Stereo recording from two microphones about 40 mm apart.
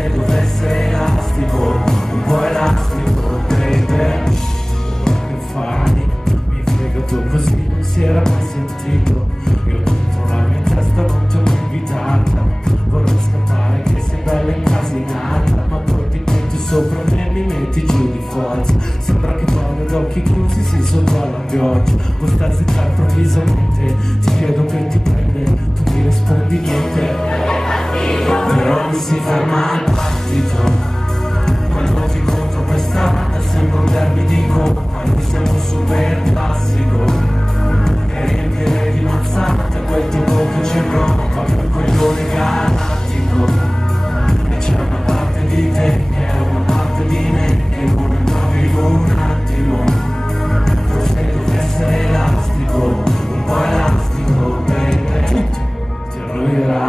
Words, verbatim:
Tu sei elastico, un po' elastico, baby. Ora che fai? Mi frega tu così, non si era mai sentito. Io dentro la mia testa non ti ho mai invitata. Vorrei scappare che sei bella incasinata, ma poi ti metti sopra me e mi metti giù di forza. Sembra che vado ad occhi chiusi, sì, sotto alla pioggia. Questa zitta improvvisamente ti chiedo che ti prende, tu mi rispondi niente. Però mi si ferma il battito quando ti incontro per strada, sembra un derby di coppa, noi siamo super classico e riempirei di mazzate quel tipo che c'è roba, quel coglione galattico. E c'è una parte di te che è una parte di me che come trovi in un attimo. Forse devi essere elastico, un po' elastico, baby. Ti annoierai.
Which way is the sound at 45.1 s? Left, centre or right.
Centre.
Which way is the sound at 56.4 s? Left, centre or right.
Centre.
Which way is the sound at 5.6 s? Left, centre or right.
Centre.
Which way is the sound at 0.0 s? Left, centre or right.
Centre.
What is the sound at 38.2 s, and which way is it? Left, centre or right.
Music, centre.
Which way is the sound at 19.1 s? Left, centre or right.
Centre.